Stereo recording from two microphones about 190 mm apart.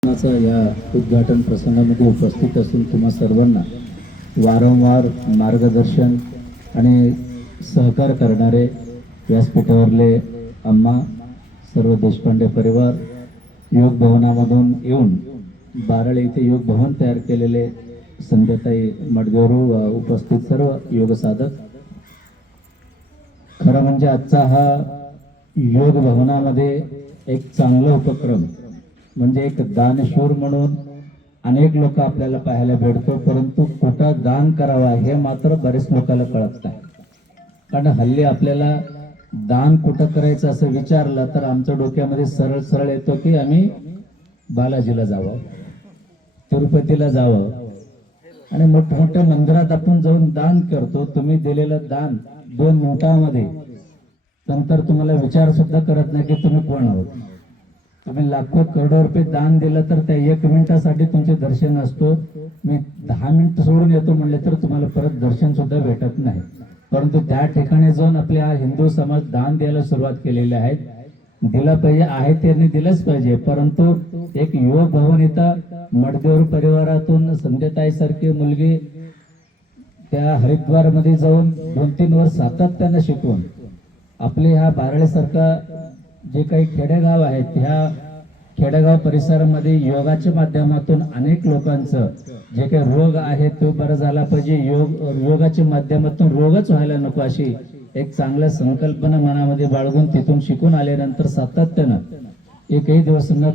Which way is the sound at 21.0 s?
45° left (ahead or behind).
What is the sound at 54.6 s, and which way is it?
A man's voice, 45° left (ahead or behind).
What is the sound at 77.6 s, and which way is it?
A man's voice, 45° left (ahead or behind).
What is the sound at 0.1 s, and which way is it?
Speech, 40° left (ahead or behind).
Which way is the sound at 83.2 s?
45° left (ahead or behind).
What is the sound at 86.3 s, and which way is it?
A man's voice, 45° left (ahead or behind).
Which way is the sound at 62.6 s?
50° left (ahead or behind).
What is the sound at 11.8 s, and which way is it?
Speech, 45° left (ahead or behind).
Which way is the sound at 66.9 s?
45° left (ahead or behind).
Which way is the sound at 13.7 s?
45° left (ahead or behind).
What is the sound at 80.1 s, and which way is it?
A man's voice, 45° left (ahead or behind).